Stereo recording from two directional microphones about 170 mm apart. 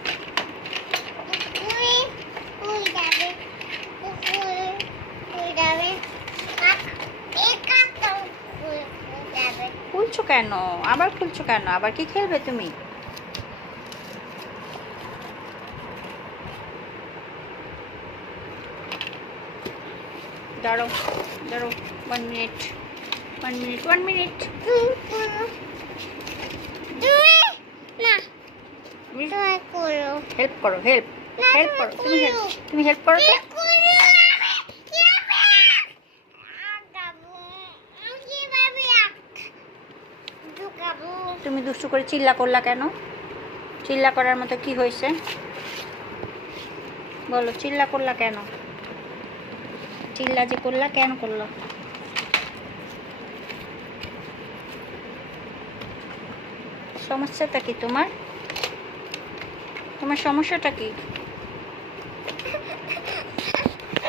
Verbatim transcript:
খুলছো কেন? আবার খুলছো কেন? আবার কি খেলবে তুমি? দাঁড়াও দাঁড়াও one minute one minute one minute help করো হেল্প হেল্প করো তুমি হেল্প তুমি হেল্প করো তো। তুমি দুষ্টু করে চিল্লা করলা কেন? চিল্লা করার মতো কি হয়েছে বলো? চিল্লা করলা কেন? চিল্লা যে করলা কেন করলো? সমস্যাটা কি তোমার? তোমার সমস্যাটা কি?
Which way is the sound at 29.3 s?
20° right (ahead or behind).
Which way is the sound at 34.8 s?
20° left (ahead or behind).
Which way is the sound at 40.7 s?
20° right (ahead or behind).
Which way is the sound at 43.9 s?
Centre (ahead or behind).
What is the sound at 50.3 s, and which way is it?
A woman's voice, 25° right (ahead or behind).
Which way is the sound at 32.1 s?
40° right (ahead or behind).